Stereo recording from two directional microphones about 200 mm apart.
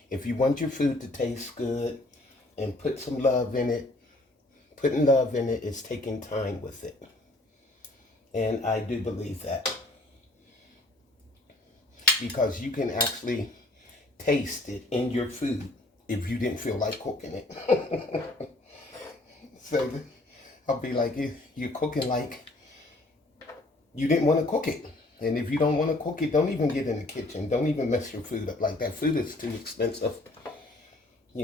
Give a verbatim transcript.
If you want your food to taste good and put some love in it, putting love in it is taking time with it. And I do believe that. Because you can actually taste it in your food if you didn't feel like cooking it. So I'll be like, you're cooking like you didn't want to cook it. And if you don't want to cook it, don't even get in the kitchen. Don't even mess your food up like that. Food is too expensive.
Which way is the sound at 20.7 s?
45° left (ahead or behind).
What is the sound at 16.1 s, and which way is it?
Speech, 45° left (ahead or behind).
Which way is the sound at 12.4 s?
40° left (ahead or behind).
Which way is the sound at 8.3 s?
35° left (ahead or behind).